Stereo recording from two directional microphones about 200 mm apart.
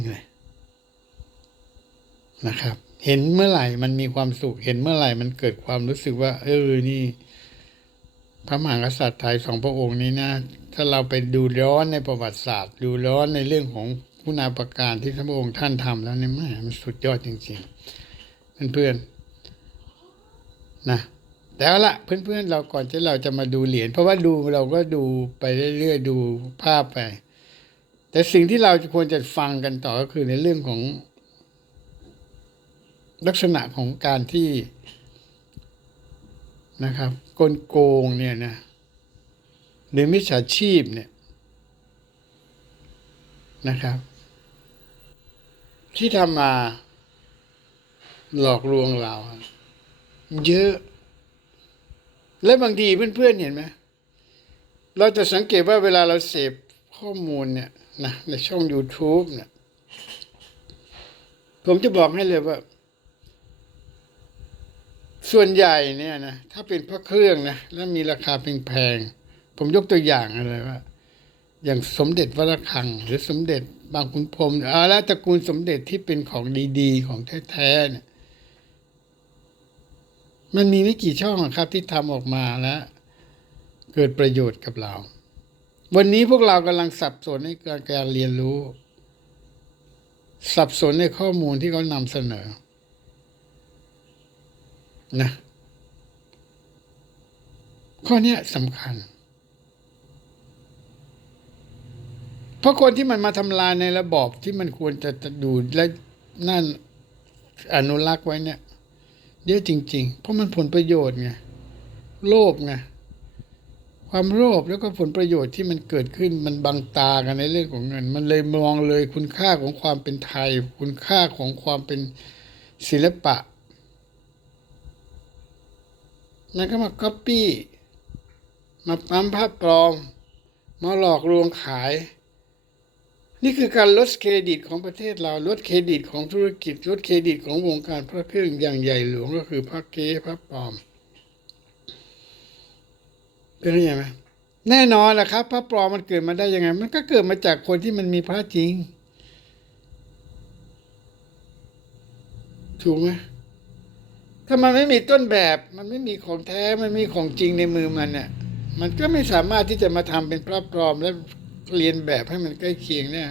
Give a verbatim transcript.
เลยนะครับเห็นเมื่อไหร่มันมีความสุขเห็นเมื่อไหร่มันเกิดความรู้สึกว่าเออนี่พระมหากษัตริย์ไทยสองพระองค์นี้นะถ้าเราไปดูย้อนในประวัติศาสตร์ดูย้อนในเรื่องของผู้นาประการที่พระองค์ท่านทำแล้วเนี่ยมันสุดยอดจริงๆเพื่อนๆนะแต่เอาละเพื่อนๆเราก่อนที่เราจะมาดูเหรียญเพราะว่าดูเราก็ดูไปเรื่อยๆดูภาพไปแต่สิ่งที่เราควรจะฟังกันต่อก็คือในเรื่องของลักษณะของการที่นะครับกลโกงเนี่ยนะหรือมิจฉาชีพเนี่ยนะครับที่ทำมาหลอกลวงเราเยอะและบางทีเพื่อนๆเห็นไหมเราจะสังเกตว่าเวลาเราเสพข้อมูลเนี่ยนะในช่อง YouTube เนี่ยผมจะบอกให้เลยว่าส่วนใหญ่เนี่ยนะถ้าเป็นพระเครื่องนะแล้วมีราคาแพงๆผมยกตัวอย่างอะไรว่าอย่างสมเด็จวัดระฆังหรือสมเด็จบางขุนพรหมเอาละตระกูลสมเด็จที่เป็นของดีๆของแท้ๆเนี่ยมันมีไม่กี่ช่องครับที่ทำออกมาแล้วเกิดประโยชน์กับเราวันนี้พวกเรากำลังสับสนในการการเรียนรู้สับสนในข้อมูลที่เขานำเสนอนะข้อนี้สำคัญเพราะคนที่มันมาทำลายในระบอบที่มันควรจะดูและนั่นอนุรักษ์ไว้เนี่ยเยอะจริงๆเพราะมันผลประโยชน์ไงโลภไงความโลภแล้วก็ผลประโยชน์ที่มันเกิดขึ้นมันบังตากันในเรื่องของเงินมันเลยมองเลยคุณค่าของความเป็นไทยคุณค่าของความเป็นศิลปะมันก็มาก๊อปปี้มาปั๊มภาพปลอมมาหลอกลวงขายนี่คือการลดเครดิตของประเทศเราลดเครดิตของธุรกิจลดเครดิตของวงการพระเครื่องอย่างใหญ่หลวงก็คือพระเก๊พระปลอมเป็นยังไงแน่นอนแหละครับพระปลอมมันเกิดมาได้ยังไงมันก็เกิดมาจากคนที่มันมีพระจริงถูกไหมถ้ามันไม่มีต้นแบบมันไม่มีของแท้มันไม่มีของจริงในมือมันเนี่ยมันก็ไม่สามารถที่จะมาทำเป็นพระปลอมและเรียนแบบให้มันใกล้เคียงได้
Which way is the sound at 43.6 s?
5° right (ahead or behind).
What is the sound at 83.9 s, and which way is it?
Speech, centre (ahead or behind).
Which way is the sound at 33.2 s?
Centre (ahead or behind).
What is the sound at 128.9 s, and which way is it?
Speech, 5° right (ahead or behind).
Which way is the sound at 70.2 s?
10° right (ahead or behind).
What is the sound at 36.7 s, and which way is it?
Speech, 5° right (ahead or behind).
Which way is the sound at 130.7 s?
10° right (ahead or behind).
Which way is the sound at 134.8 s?
Centre (ahead or behind).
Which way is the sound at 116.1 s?
15° right (ahead or behind).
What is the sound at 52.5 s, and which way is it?
Speech, 5° right (ahead or behind).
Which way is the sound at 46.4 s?
5° right (ahead or behind).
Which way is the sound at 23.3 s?
5° right (ahead or behind).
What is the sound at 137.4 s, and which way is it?
Speech, 15° right (ahead or behind).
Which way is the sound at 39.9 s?
10° right (ahead or behind).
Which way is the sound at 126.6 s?
5° right (ahead or behind).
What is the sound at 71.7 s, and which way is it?
A man's voice, 5° right (ahead or behind).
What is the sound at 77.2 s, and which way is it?
Speech, 10° right (ahead or behind).